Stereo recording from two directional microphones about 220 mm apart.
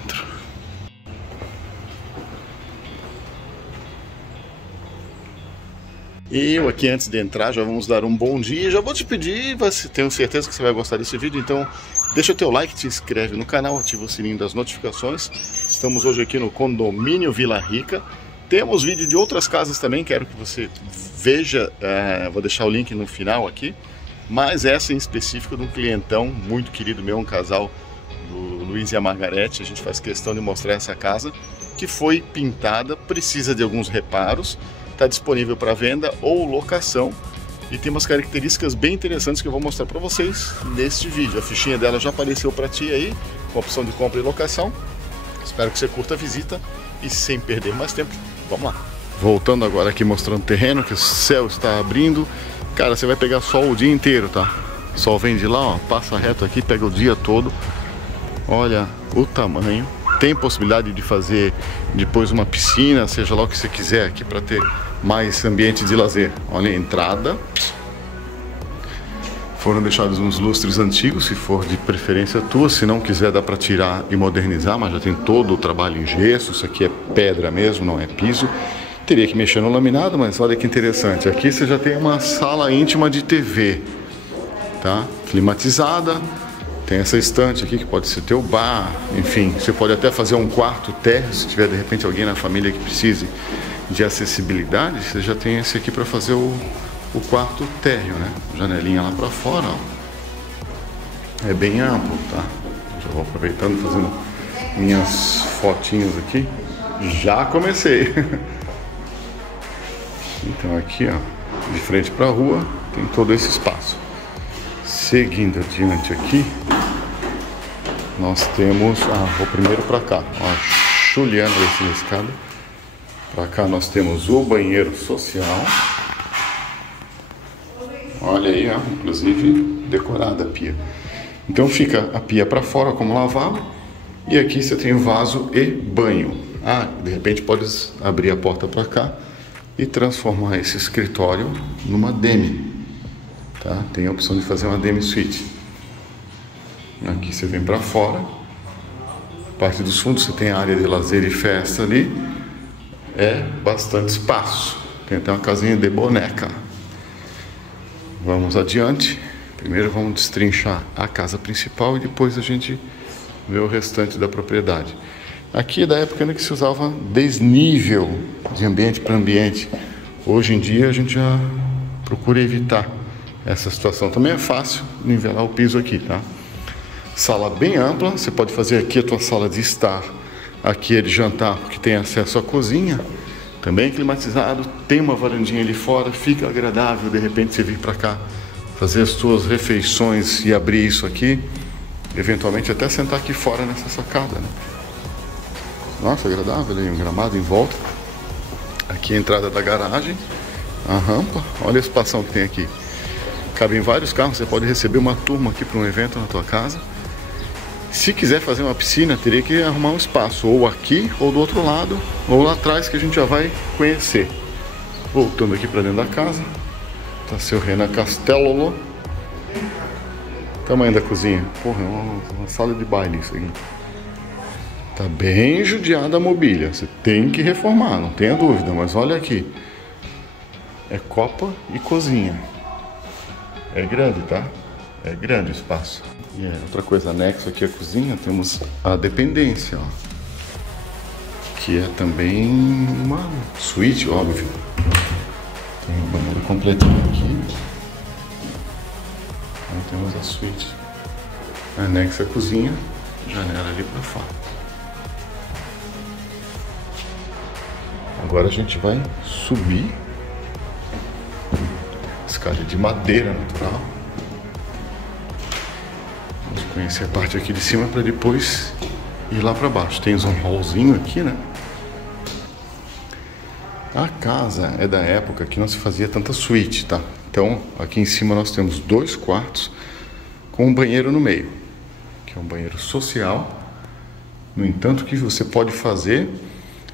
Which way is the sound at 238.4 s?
10° left (ahead or behind).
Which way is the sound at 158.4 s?
Centre (ahead or behind).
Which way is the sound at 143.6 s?
20° right (ahead or behind).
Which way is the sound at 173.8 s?
5° left (ahead or behind).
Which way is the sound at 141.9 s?
20° right (ahead or behind).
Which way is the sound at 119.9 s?
5° right (ahead or behind).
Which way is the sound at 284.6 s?
5° right (ahead or behind).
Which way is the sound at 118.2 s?
5° right (ahead or behind).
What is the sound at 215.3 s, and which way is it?
Speech, 10° right (ahead or behind).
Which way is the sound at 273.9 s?
15° left (ahead or behind).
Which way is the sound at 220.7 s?
15° right (ahead or behind).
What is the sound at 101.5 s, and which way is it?
Speech, 10° right (ahead or behind).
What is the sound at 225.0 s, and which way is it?
Speech, 5° right (ahead or behind).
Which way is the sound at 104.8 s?
15° right (ahead or behind).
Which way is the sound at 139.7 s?
Centre (ahead or behind).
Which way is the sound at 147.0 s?
5° right (ahead or behind).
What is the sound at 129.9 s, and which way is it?
Speech, 10° right (ahead or behind).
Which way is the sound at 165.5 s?
Centre (ahead or behind).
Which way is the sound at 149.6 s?
10° right (ahead or behind).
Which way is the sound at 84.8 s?
5° right (ahead or behind).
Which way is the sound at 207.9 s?
10° right (ahead or behind).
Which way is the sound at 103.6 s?
Centre (ahead or behind).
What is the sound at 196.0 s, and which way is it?
Speech, 15° right (ahead or behind).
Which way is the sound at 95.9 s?
5° right (ahead or behind).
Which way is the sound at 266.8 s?
Centre (ahead or behind).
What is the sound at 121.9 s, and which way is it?
Speech, 5° right (ahead or behind).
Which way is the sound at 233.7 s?
5° right (ahead or behind).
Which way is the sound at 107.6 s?
5° right (ahead or behind).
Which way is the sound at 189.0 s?
Centre (ahead or behind).